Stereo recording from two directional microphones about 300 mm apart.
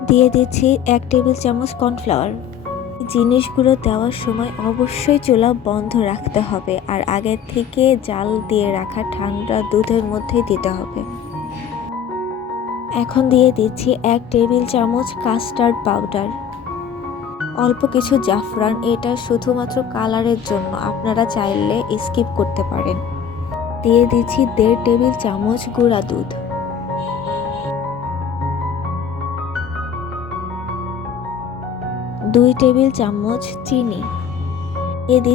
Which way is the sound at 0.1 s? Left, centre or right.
Left.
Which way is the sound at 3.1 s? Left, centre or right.
Centre.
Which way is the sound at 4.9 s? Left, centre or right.
Centre.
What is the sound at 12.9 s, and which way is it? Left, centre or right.
Music, centre.